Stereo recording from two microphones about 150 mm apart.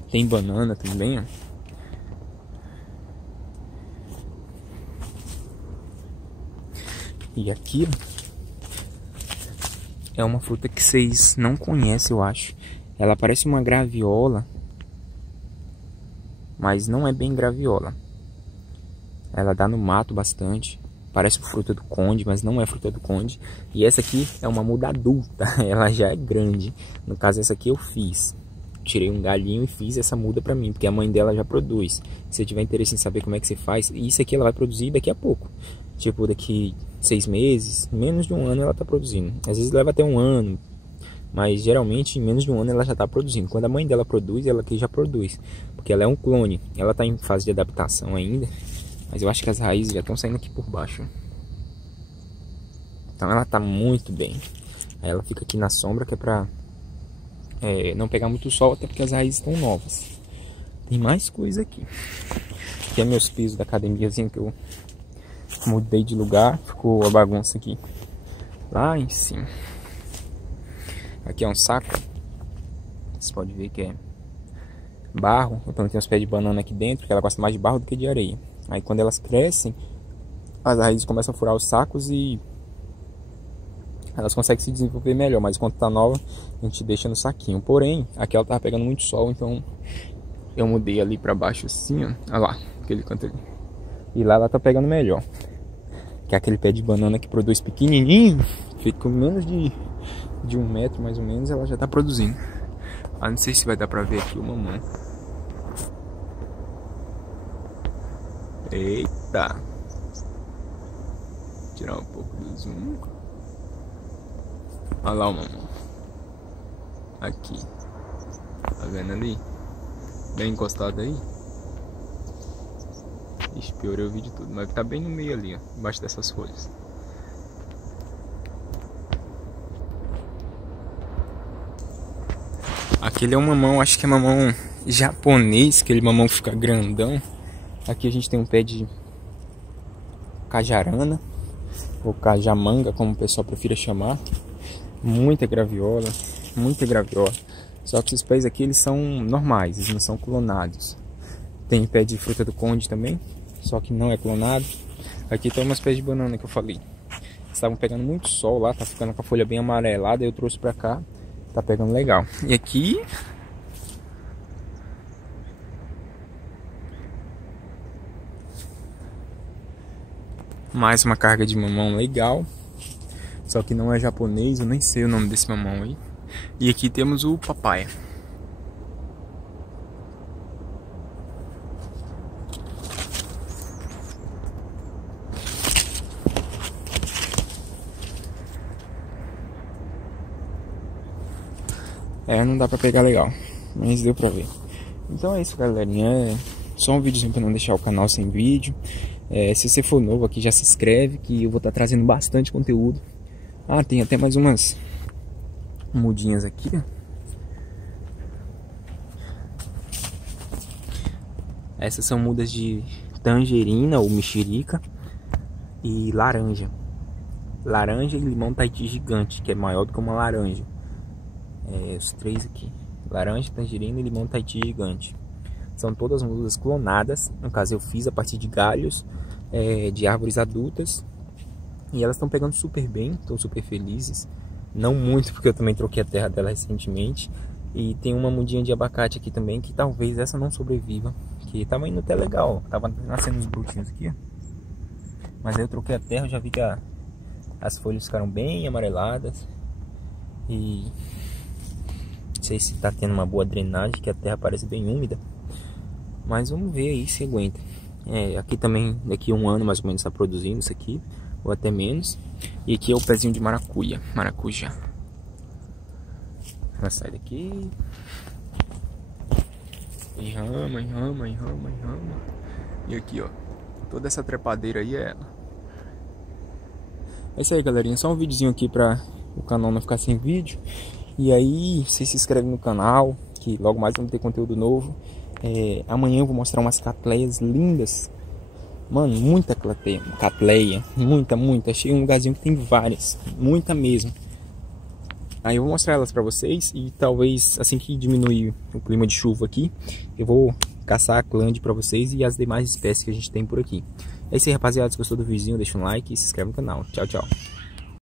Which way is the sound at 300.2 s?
35° left (ahead or behind).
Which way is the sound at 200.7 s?
90° left.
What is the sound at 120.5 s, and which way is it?
Speech, centre (ahead or behind).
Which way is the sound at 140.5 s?
15° left (ahead or behind).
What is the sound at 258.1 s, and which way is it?
Speech, 25° left (ahead or behind).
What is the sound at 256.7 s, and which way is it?
Speech, 40° left (ahead or behind).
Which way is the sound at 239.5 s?
25° left (ahead or behind).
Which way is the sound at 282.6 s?
25° left (ahead or behind).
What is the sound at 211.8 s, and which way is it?
Speech, centre (ahead or behind).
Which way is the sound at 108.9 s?
5° left (ahead or behind).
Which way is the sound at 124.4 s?
20° left (ahead or behind).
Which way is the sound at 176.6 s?
15° left (ahead or behind).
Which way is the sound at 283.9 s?
35° left (ahead or behind).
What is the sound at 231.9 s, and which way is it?
Speech, 20° left (ahead or behind).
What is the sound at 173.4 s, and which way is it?
Speech, 20° left (ahead or behind).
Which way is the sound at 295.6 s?
30° left (ahead or behind).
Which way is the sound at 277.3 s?
35° left (ahead or behind).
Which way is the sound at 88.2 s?
35° left (ahead or behind).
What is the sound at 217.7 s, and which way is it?
Speech, 20° left (ahead or behind).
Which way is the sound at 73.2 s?
5° left (ahead or behind).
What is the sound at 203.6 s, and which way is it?
A man's voice, 65° left (ahead or behind).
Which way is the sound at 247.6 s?
20° left (ahead or behind).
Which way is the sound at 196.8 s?
45° left (ahead or behind).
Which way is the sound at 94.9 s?
Centre (ahead or behind).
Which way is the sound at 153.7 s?
45° left (ahead or behind).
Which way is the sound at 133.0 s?
Centre (ahead or behind).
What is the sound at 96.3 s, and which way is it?
Speech, 20° left (ahead or behind).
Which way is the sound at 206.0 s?
20° left (ahead or behind).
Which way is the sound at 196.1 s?
30° left (ahead or behind).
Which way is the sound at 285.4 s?
45° left (ahead or behind).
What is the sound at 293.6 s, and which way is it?
Speech, 65° left (ahead or behind).